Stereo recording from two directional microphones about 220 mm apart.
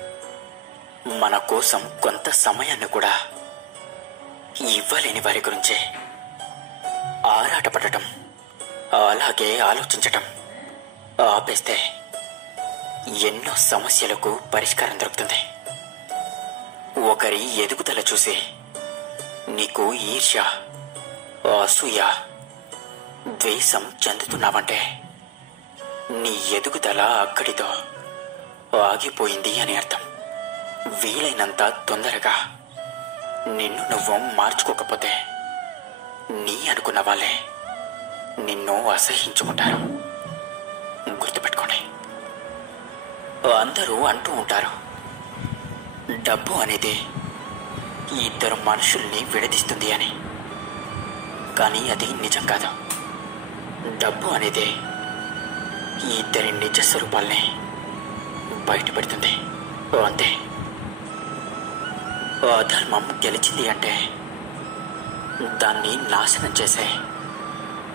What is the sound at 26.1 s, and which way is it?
Speech, 30° right (ahead or behind).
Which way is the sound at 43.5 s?
30° right (ahead or behind).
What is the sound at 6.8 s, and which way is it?
Music, 30° right (ahead or behind).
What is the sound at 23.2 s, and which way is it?
Speech, 30° right (ahead or behind).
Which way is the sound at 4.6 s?
30° right (ahead or behind).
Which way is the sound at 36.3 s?
30° right (ahead or behind).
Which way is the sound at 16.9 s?
30° right (ahead or behind).